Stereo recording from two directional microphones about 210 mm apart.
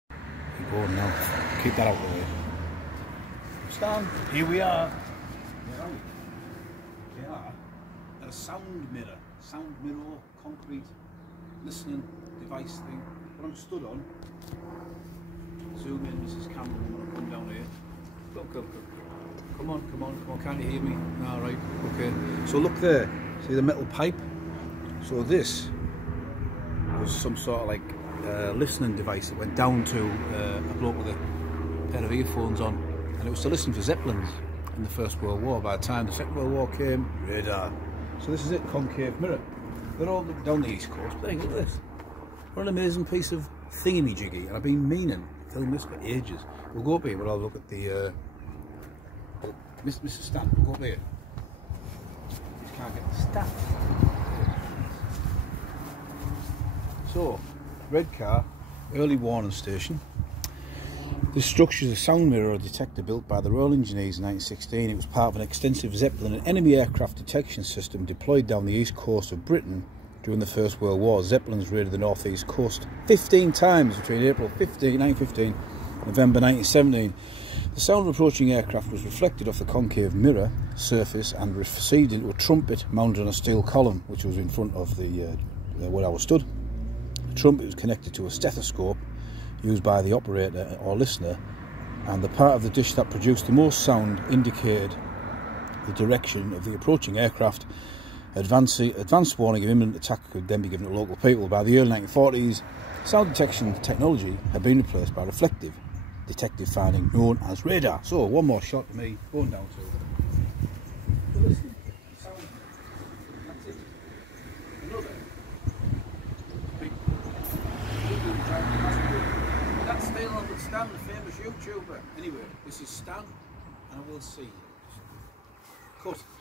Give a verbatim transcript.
Oh no, keep that out of the way. Stan, here we are. Where are we? We are at a sound mirror, sound mirror, concrete, listening device thing. What I'm stood on. Zoom in, Missus Cameron, I'm going to come down here. Look, look, look. Come on, come on, come on, can't you hear me? No, right, okay. So look there, see the metal pipe? So this was some sort of like uh, listening device that went down to uh, a bloke with a pair of earphones on, and it was to listen for Zeppelins in the First World War. By the time the Second World War came, radar. So this is it, concave mirror. They're all down the East Coast. But hey, look at this. What an amazing piece of thingy-jiggy, and I've been meaning to film this for ages. We'll go up here, but I'll look at the... Uh, oh, Mister Stan, we'll go up here. Just can't get the Stan. So, Redcar, early warning station. This structure is a sound mirror detector built by the Royal Engineers in nineteen sixteen. It was part of an extensive Zeppelin and enemy aircraft detection system deployed down the east coast of Britain during the First World War. Zeppelins raided the northeast coast fifteen times between April fifteenth, nineteen fifteen and November nineteen seventeen. The sound of approaching aircraft was reflected off the concave mirror surface and received into a trumpet mounted on a steel column, which was in front of the uh, where I was stood. The trumpet was connected to a stethoscope used by the operator or listener, and the part of the dish that produced the most sound indicated the direction of the approaching aircraft. Advance, advanced warning of imminent attack could then be given to local people. By the early nineteen forties, sound detection technology had been replaced by reflective detective finding known as radar. So one more shot of me going down to the listen. Sound. That's it. Another. That's still on with Stan, the famous YouTuber. Anyway, this is Stan, and I will see you. Cut.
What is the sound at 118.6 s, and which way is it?
Vehicle, 60° right (ahead or behind).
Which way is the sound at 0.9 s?
50° right (ahead or behind).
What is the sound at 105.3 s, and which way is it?
Speech, 25° right (ahead or behind).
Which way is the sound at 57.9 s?
10° left (ahead or behind).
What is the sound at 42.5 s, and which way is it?
Speech, 10° left (ahead or behind).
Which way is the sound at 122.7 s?
Centre (ahead or behind).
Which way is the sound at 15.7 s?
Centre (ahead or behind).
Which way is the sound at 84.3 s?
25° right (ahead or behind).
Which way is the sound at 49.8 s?
40° left (ahead or behind).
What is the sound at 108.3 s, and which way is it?
Speech, 45° right (ahead or behind).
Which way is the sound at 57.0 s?
10° left (ahead or behind).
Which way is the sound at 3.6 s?
5° left (ahead or behind).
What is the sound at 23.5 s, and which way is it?
Speech, centre (ahead or behind).